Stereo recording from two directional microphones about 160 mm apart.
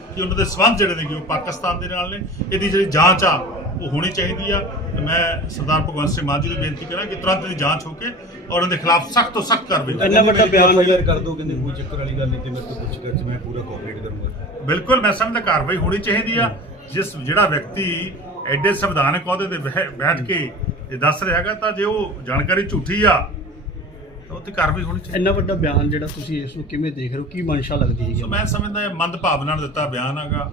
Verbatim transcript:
ਕਿ ਉਹਨਾਂ ਦੇ ਸਬੰਧ ਜਿਹੜੇ ਨੇ ਕਿ ਉਹ ਪਾਕਿਸਤਾਨ ਦੇ ਨਾਲ ਨੇ। ਇਹਦੀ ਜਿਹੜੀ ਜਾਂਚ ਆ ਉਹ ਹੋਣੀ ਚਾਹੀਦੀ ਆ। ਮੈਂ ਸਰਦਾਰ ਭਗਵੰਤ ਸਿੰਘ ਮਾਨ ਜੀ ਨੂੰ ਬੇਨਤੀ ਕਰਾਂ ਕਿ ਤੁਰੰਤ ਦੀ ਜਾਂਚ ਹੋ ਕੇ ਔਰ ਉਹਦੇ ਖਿਲਾਫ ਸਖਤ ਤੋਂ ਸਖਤ ਕਾਰਵਾਈ। ਇੰਨਾ ਵੱਡਾ ਬਿਆਨ ਵਗੈਰਾ ਕਰ ਦੋ, ਕਹਿੰਦੇ ਕੋਈ ਚੱਕਰ ਵਾਲੀ ਗੱਲ ਨਹੀਂ, ਤੇ ਮੇਰੇ ਤੋਂ ਪੁੱਛ ਕੇ ਮੈਂ ਪੂਰਾ ਕੋਆਪਰੇਟ ਕਰੂੰਗਾ। ਬਿਲਕੁਲ ਮੈਂ ਸਮਝਦਾ ਕਾਰਵਾਈ ਹੋਣੀ ਚਾਹੀਦੀ ਆ। ਜਿਸ ਜਿਹੜਾ ਵਿਅਕਤੀ ਐਡੇ ਸੰਵਿਧਾਨਕ ਅਹੁਦੇ ਤੇ ਬੈਠ ਕੇ ਇਹ ਦੱਸ ਰਿਹਾ ਹੈਗਾ ਤਾਂ ਜੇ ਉਹ ਜਾਣਕਾਰੀ ਝੂਠੀ ਆ ਤਾਂ ਉਹ ਤੇ ਕਾਰਵਾਈ ਹੋਣੀ ਚਾਹੀਦੀ। ਇੰਨਾ ਵੱਡਾ ਬਿਆਨ ਜਿਹੜਾ ਤੁਸੀਂ ਇਸ ਨੂੰ ਕਿਵੇਂ ਦੇਖ ਰਹੇ ਹੋ, ਕੀ ਮਨਸ਼ਾ ਲੱਗਦੀ ਹੈ? ਮੈਂ ਸਮਝਦਾ ਇਹ ਮੰਦਭਾਵਨਾ ਨਾਲ ਦਿੱਤਾ ਬਿਆਨ ਹੈਗਾ।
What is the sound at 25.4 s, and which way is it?
Speech, 70° left (ahead or behind).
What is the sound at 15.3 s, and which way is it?
A man's voice, 10° left (ahead or behind).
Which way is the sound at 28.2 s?
15° left (ahead or behind).